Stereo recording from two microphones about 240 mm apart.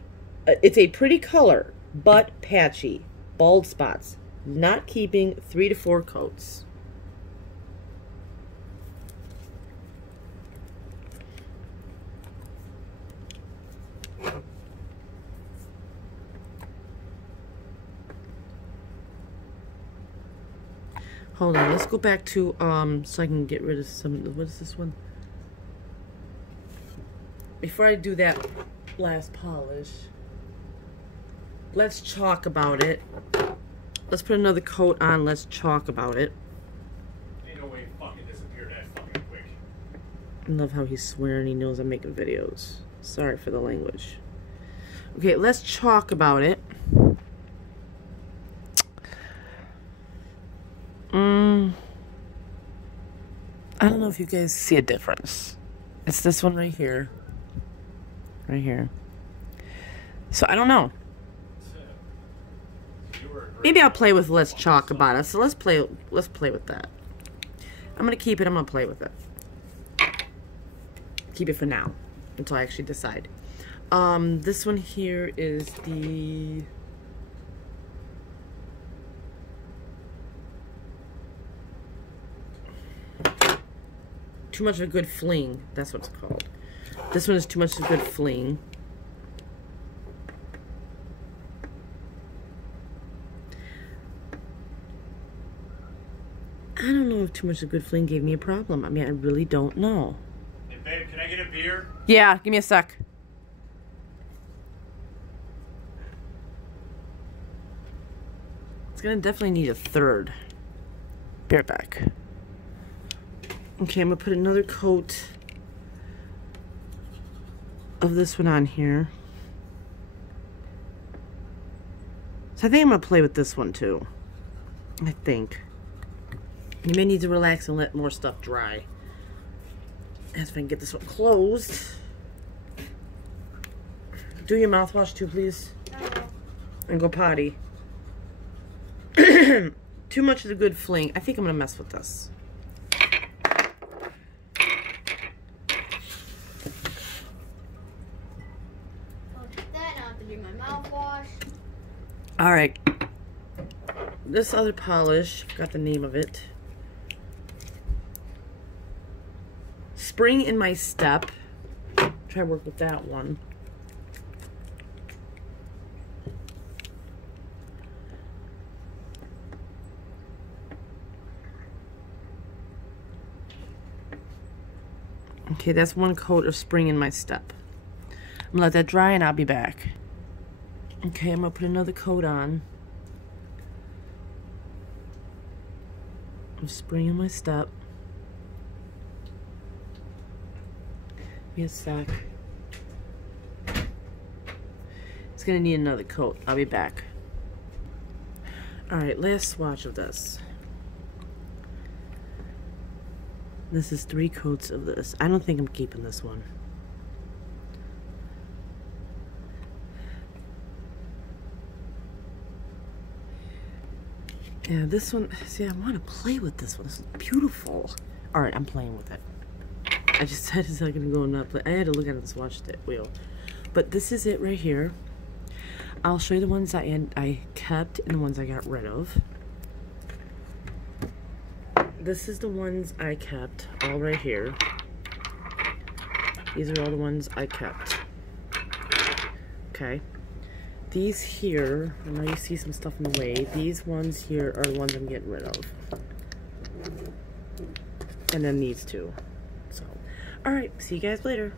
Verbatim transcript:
It's a pretty color, but patchy. Bald spots. Not keeping three to four coats. Hold on, let's go back to, um, so I can get rid of some, what is this one? Before I do that last polish, let's chalk about it. Let's put another coat on, let's chalk about it. Ain't no way it fucking disappeared that fucking quick. I love how he's swearing, he knows I'm making videos. Sorry for the language. Okay, let's chalk about it. Mm, I don't know if you guys see a difference. It's this one right here. Right here. So I don't know. Maybe I'll play with less chalk about it. So let's play let's play with that. I'm gonna keep it, I'm gonna play with it. Keep it for now. Until I actually decide. Um this one here is the Too Much of a Good Fling. That's what it's called. This one is Too Much of a Good Fling. I don't know if Too Much of a Good Fling gave me a problem. I mean, I really don't know. Hey, babe, can I get a beer? Yeah, give me a sec. It's gonna definitely need a third. Be right back. Okay, I'm gonna put another coat of this one on here. So I think I'm gonna play with this one too. I think. You may need to relax and let more stuff dry. As if I can get this one closed. Do your mouthwash too, please. And go potty. Too Much of the Good Fling. I think I'm gonna mess with this. All right, this other polish, got the name of it. Spring in My Step. Try to work with that one. Okay, that's one coat of Spring in My Step. I'm gonna let that dry and I'll be back. Okay, I'm gonna put another coat on of Spring in My Step. Give me a sec. It's gonna need another coat. I'll be back. Alright, last swatch of this. This is three coats of this. I don't think I'm keeping this one. Yeah, this one, see, I want to play with this one. This is beautiful. All right, I'm playing with it. I just said it's not going to go in that play. I had to look at this watch wheel. But this is it right here. I'll show you the ones I, I kept and the ones I got rid of. This is the ones I kept, all right here. These are all the ones I kept. Okay. These here, I know you see some stuff in the way. These ones here are the ones I'm getting rid of. And then these two. So, alright, see you guys later.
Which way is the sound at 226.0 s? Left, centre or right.
Left.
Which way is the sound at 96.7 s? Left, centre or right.
Left.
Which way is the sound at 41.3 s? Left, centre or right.
Left.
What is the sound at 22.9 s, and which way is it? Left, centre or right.
Speech, left.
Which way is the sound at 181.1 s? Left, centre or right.
Left.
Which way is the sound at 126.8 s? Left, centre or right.
Left.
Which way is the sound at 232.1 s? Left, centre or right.
Centre.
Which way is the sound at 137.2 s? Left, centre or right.
Left.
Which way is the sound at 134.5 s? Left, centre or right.
Left.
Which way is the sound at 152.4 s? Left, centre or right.
Left.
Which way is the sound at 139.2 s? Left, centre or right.
Left.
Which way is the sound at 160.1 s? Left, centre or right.
Left.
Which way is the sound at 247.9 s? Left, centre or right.
Centre.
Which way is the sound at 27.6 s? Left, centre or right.
Left.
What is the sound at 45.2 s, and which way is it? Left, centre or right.
Speech, left.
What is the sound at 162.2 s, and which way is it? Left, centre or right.
Speech, left.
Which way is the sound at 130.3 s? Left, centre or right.
Left.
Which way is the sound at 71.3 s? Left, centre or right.
Left.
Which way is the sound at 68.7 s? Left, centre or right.
Left.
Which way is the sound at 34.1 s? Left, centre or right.
Left.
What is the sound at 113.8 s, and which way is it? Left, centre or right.
Speech, left.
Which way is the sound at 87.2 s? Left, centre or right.
Left.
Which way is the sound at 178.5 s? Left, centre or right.
Left.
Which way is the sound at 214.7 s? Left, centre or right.
Left.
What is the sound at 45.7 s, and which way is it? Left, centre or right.
Speech, left.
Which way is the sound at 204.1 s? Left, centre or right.
Left.